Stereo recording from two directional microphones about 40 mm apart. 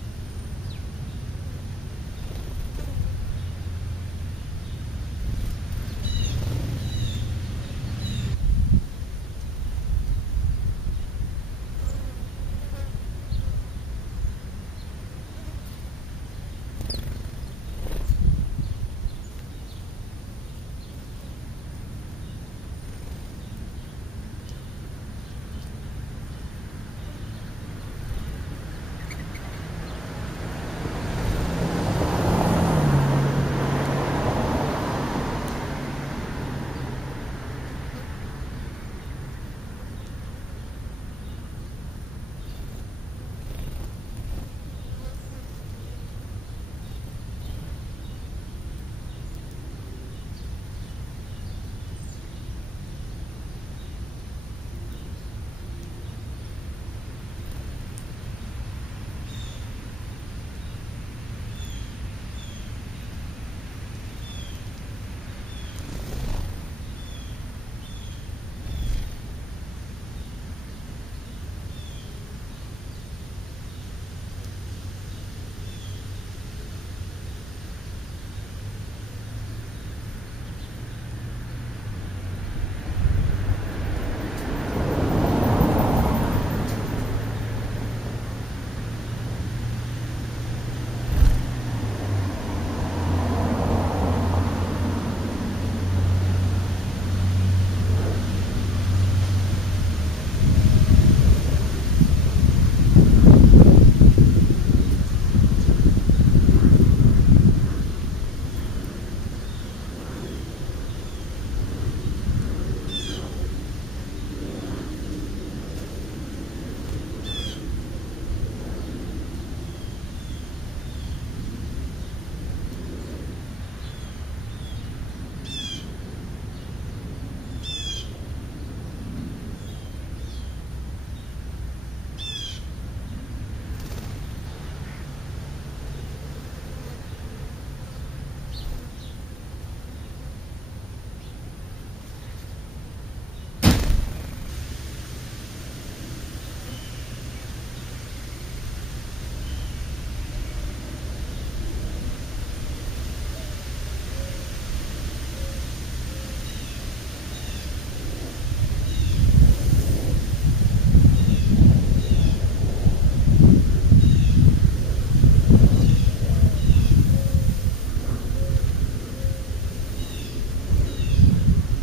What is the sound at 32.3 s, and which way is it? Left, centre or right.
Vehicle, right.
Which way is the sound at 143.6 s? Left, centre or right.
Centre.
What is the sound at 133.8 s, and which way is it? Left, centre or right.
Eruption, centre.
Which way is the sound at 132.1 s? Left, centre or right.
Centre.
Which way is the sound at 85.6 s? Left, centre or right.
Right.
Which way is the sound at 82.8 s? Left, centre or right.
Centre.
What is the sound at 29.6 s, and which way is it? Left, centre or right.
Vehicle, centre.